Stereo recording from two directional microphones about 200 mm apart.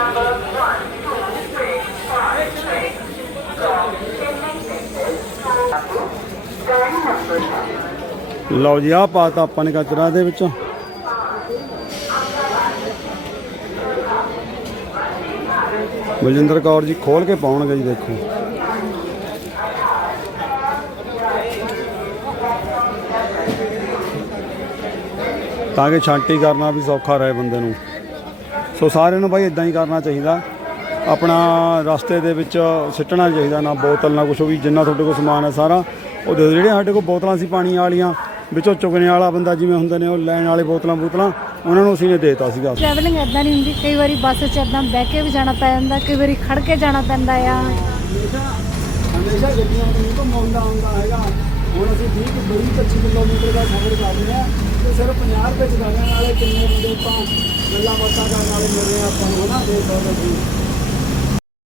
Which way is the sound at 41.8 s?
10° right (ahead or behind).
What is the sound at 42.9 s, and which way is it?
Speech, 5° left (ahead or behind).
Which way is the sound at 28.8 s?
10° right (ahead or behind).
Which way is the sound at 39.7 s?
30° right (ahead or behind).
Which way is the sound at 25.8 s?
10° right (ahead or behind).